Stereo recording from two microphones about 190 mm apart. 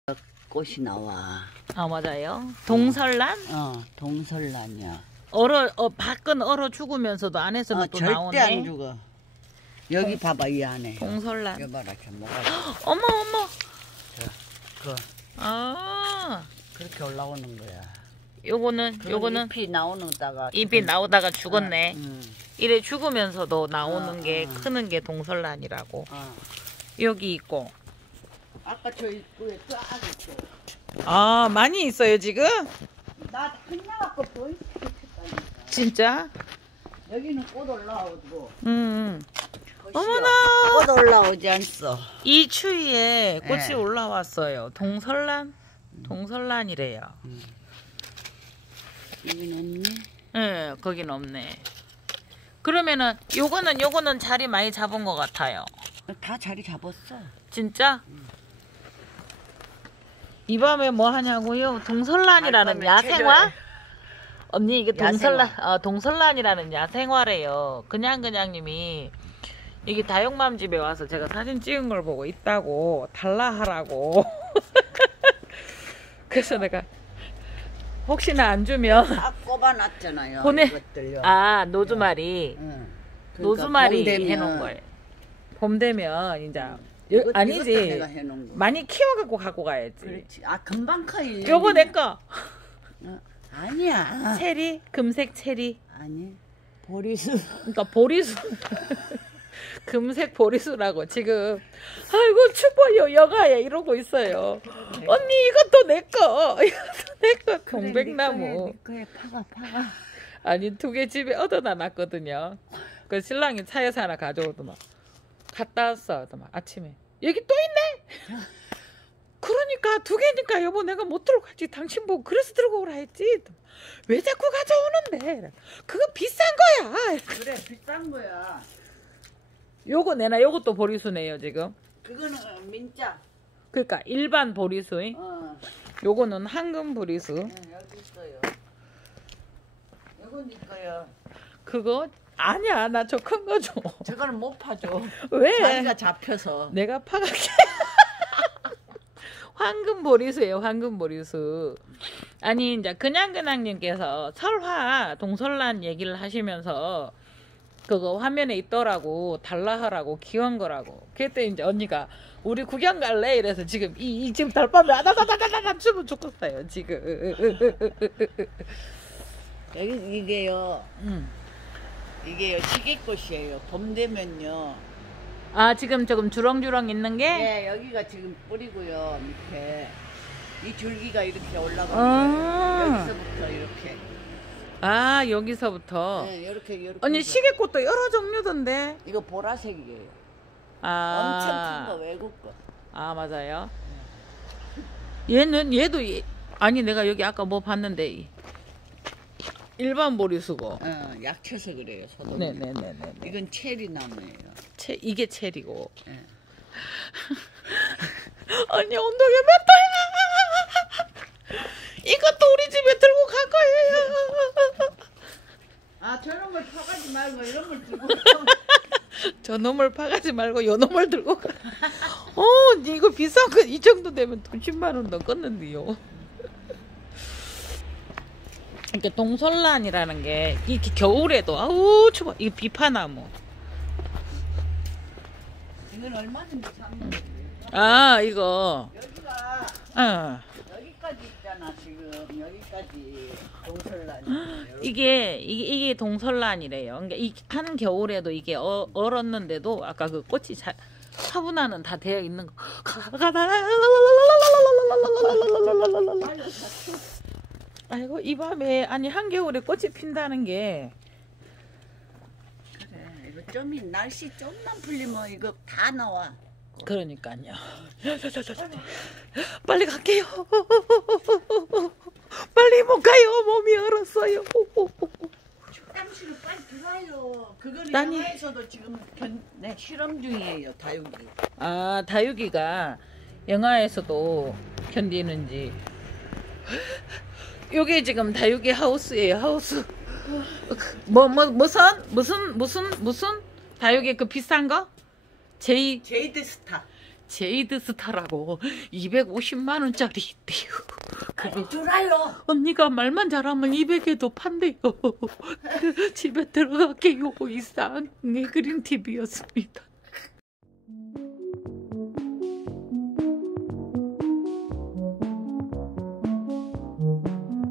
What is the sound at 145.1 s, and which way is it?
Speech, 10° left (ahead or behind).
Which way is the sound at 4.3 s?
30° left (ahead or behind).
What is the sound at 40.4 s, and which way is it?
Speech, 20° left (ahead or behind).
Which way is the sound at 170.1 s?
45° right (ahead or behind).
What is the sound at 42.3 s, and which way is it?
Speech, centre (ahead or behind).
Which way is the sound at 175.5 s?
10° left (ahead or behind).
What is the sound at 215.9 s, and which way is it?
Speech, 65° left (ahead or behind).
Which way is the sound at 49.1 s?
55° right (ahead or behind).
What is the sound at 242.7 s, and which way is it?
Speech, 35° right (ahead or behind).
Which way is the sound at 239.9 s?
5° left (ahead or behind).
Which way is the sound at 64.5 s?
20° left (ahead or behind).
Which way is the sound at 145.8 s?
50° right (ahead or behind).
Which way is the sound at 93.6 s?
55° left (ahead or behind).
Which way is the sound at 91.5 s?
5° right (ahead or behind).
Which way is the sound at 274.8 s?
5° right (ahead or behind).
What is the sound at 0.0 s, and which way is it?
Speech, 55° left (ahead or behind).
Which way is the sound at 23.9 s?
20° left (ahead or behind).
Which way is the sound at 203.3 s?
50° right (ahead or behind).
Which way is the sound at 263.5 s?
60° right (ahead or behind).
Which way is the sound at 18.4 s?
5° right (ahead or behind).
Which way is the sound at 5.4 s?
10° right (ahead or behind).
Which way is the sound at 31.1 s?
5° left (ahead or behind).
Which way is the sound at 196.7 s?
10° right (ahead or behind).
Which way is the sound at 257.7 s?
Centre (ahead or behind).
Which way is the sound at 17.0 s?
30° left (ahead or behind).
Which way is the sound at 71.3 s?
Centre (ahead or behind).